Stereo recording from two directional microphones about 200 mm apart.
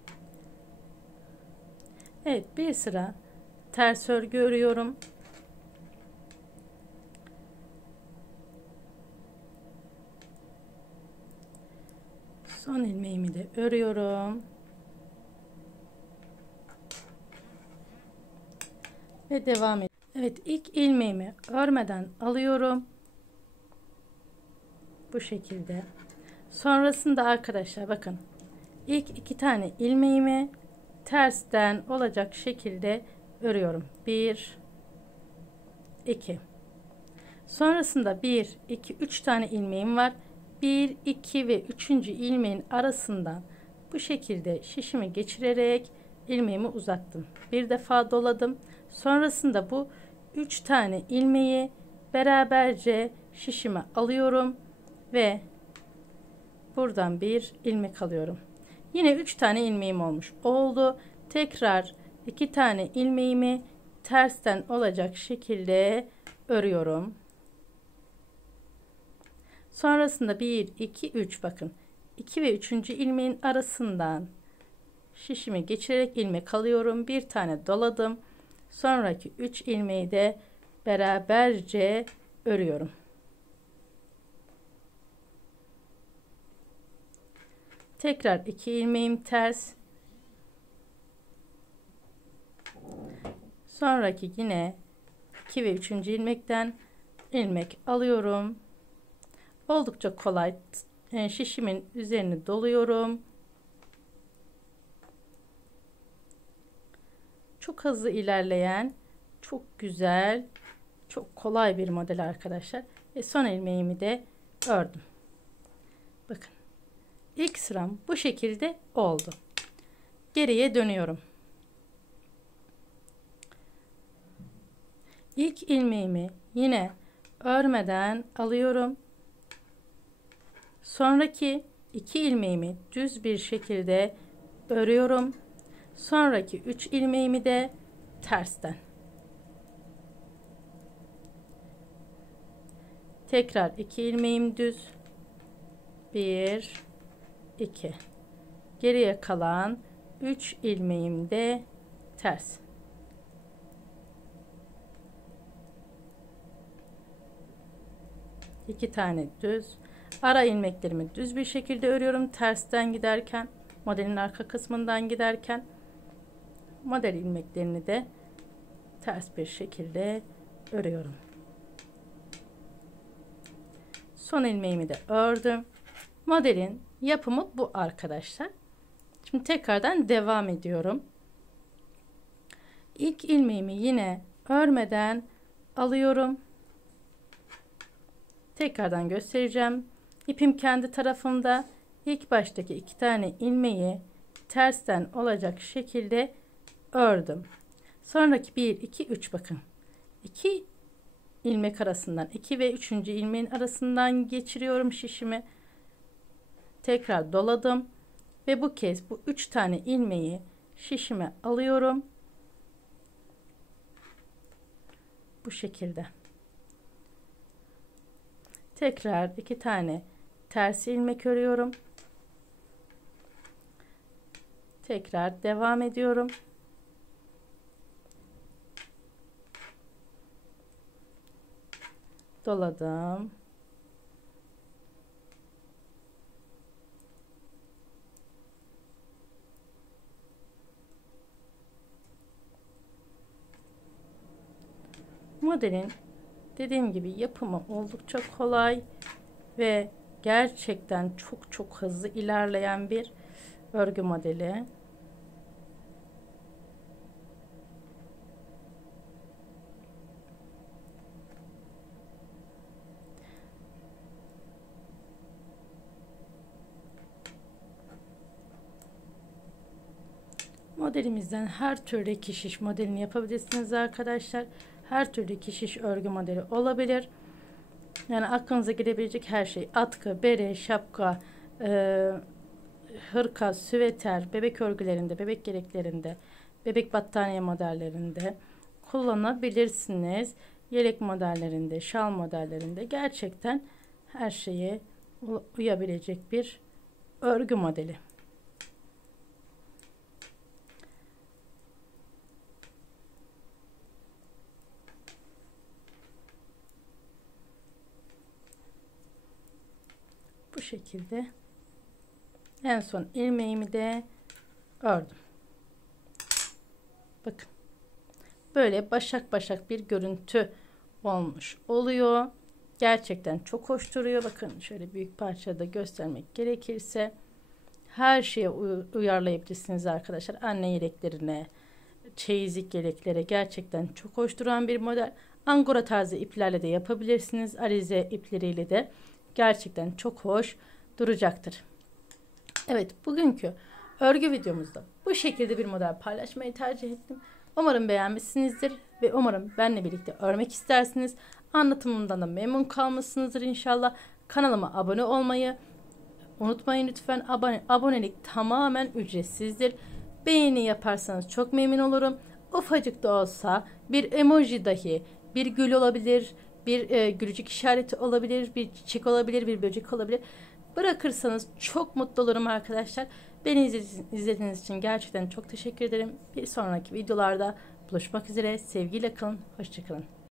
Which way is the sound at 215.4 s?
5° right (ahead or behind).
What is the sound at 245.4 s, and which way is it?
A woman's voice, 5° right (ahead or behind).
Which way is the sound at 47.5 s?
5° right (ahead or behind).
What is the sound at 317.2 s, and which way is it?
Speech, centre (ahead or behind).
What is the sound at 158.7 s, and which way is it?
A woman's voice, 5° right (ahead or behind).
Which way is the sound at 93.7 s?
10° right (ahead or behind).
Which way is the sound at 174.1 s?
10° right (ahead or behind).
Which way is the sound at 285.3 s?
Centre (ahead or behind).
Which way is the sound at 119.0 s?
5° right (ahead or behind).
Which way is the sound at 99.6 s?
10° right (ahead or behind).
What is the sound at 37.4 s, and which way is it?
A woman's voice, 10° right (ahead or behind).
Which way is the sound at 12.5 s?
10° right (ahead or behind).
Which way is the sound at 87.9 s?
5° right (ahead or behind).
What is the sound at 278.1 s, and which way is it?
A woman's voice, 5° right (ahead or behind).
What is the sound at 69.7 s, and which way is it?
A woman's voice, 5° right (ahead or behind).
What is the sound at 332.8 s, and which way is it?
A woman's voice, centre (ahead or behind).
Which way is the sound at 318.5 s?
Centre (ahead or behind).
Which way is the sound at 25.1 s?
10° right (ahead or behind).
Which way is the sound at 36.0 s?
10° right (ahead or behind).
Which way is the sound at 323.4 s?
10° right (ahead or behind).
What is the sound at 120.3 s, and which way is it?
Speech, centre (ahead or behind).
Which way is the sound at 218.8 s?
5° right (ahead or behind).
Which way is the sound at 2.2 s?
10° right (ahead or behind).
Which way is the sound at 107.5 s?
10° right (ahead or behind).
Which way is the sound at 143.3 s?
5° right (ahead or behind).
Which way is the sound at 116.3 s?
Centre (ahead or behind).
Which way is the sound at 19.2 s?
15° left (ahead or behind).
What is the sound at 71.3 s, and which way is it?
Speech, 5° right (ahead or behind).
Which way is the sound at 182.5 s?
Centre (ahead or behind).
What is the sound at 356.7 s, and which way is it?
A woman's voice, 5° left (ahead or behind).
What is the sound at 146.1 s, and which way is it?
A woman's voice, 5° right (ahead or behind).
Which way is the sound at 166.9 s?
5° right (ahead or behind).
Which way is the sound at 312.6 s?
5° right (ahead or behind).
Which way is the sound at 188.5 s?
5° right (ahead or behind).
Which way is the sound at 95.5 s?
5° right (ahead or behind).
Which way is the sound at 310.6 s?
5° right (ahead or behind).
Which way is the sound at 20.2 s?
Centre (ahead or behind).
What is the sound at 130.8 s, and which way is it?
Speech, 5° right (ahead or behind).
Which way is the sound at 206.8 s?
5° right (ahead or behind).